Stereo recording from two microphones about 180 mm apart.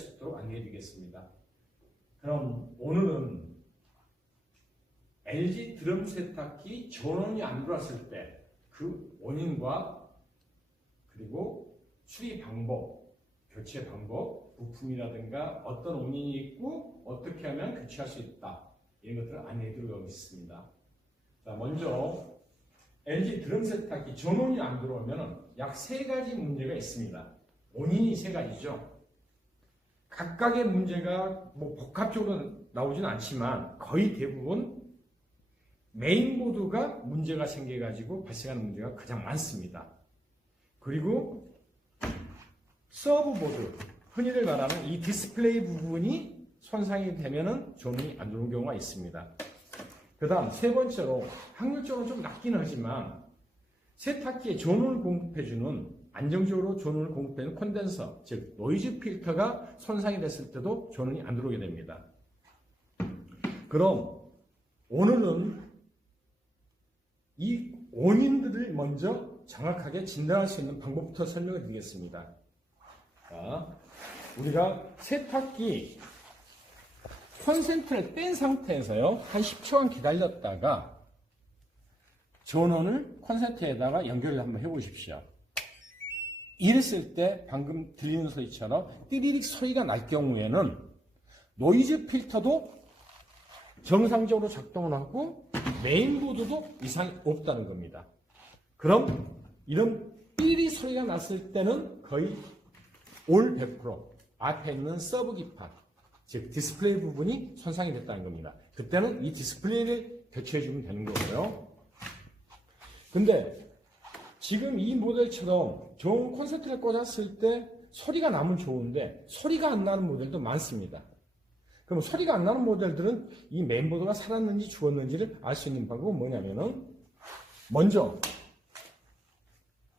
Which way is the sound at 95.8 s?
30° right (ahead or behind).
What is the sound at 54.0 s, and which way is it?
A man's voice, 5° right (ahead or behind).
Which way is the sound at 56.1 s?
5° right (ahead or behind).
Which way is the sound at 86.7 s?
20° right (ahead or behind).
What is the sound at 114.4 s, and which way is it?
A man's voice, 30° right (ahead or behind).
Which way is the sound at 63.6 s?
5° right (ahead or behind).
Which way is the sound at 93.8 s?
10° right (ahead or behind).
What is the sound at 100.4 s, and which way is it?
Speech, 25° right (ahead or behind).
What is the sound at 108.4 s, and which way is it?
Speech, 25° right (ahead or behind).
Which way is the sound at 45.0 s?
Centre (ahead or behind).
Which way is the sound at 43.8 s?
5° right (ahead or behind).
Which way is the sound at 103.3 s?
20° right (ahead or behind).